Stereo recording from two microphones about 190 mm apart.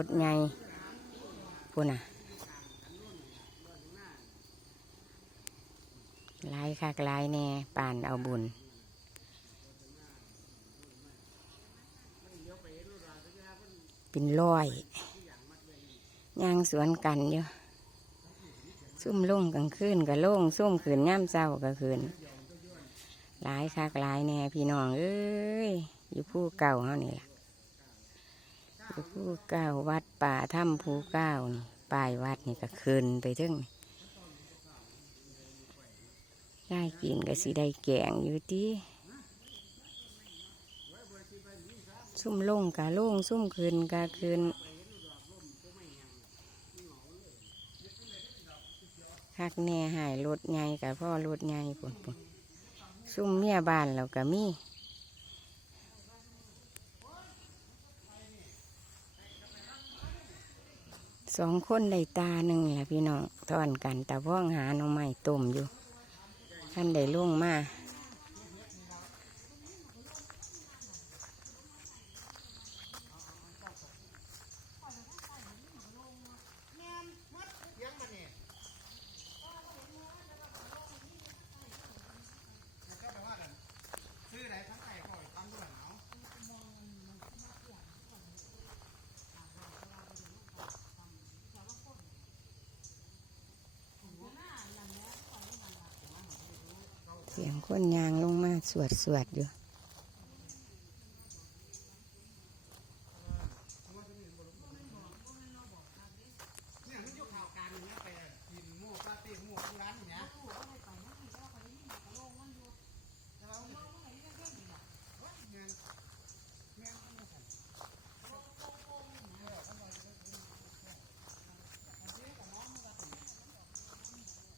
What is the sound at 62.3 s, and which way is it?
Speech, 5° right (ahead or behind).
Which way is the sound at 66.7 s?
5° right (ahead or behind).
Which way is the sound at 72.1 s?
15° right (ahead or behind).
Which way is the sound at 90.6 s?
15° right (ahead or behind).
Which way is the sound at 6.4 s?
5° right (ahead or behind).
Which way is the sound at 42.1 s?
10° right (ahead or behind).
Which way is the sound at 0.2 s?
10° left (ahead or behind).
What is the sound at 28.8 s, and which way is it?
Speech, 5° right (ahead or behind).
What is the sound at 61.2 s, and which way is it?
Speech, 10° right (ahead or behind).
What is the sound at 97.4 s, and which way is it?
Speech, 20° right (ahead or behind).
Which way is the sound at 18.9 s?
Centre (ahead or behind).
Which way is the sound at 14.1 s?
15° right (ahead or behind).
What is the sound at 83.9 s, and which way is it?
Walk, 15° right (ahead or behind).